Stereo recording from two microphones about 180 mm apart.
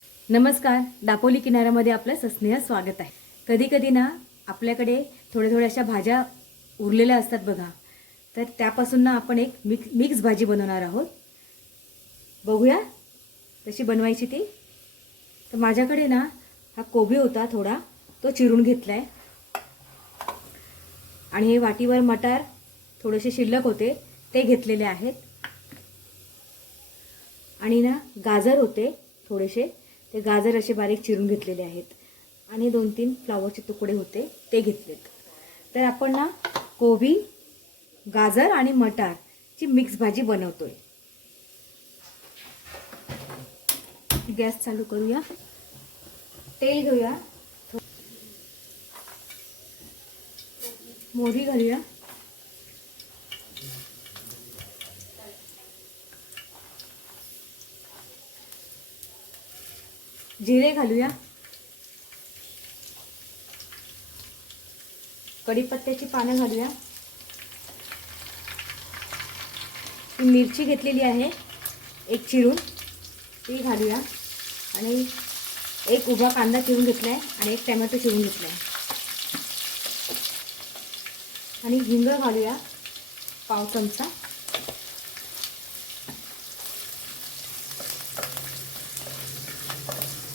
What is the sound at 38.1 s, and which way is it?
A woman's voice, 65° left (ahead or behind).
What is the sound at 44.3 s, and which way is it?
A woman's voice, 65° left (ahead or behind).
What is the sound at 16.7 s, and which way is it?
Speech, 50° left (ahead or behind).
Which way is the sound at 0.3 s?
65° left (ahead or behind).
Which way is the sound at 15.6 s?
70° left (ahead or behind).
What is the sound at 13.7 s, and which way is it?
Speech, 55° left (ahead or behind).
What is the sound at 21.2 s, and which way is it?
Speech, 55° left (ahead or behind).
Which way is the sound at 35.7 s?
35° left (ahead or behind).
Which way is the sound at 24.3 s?
65° left (ahead or behind).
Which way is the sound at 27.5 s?
50° left (ahead or behind).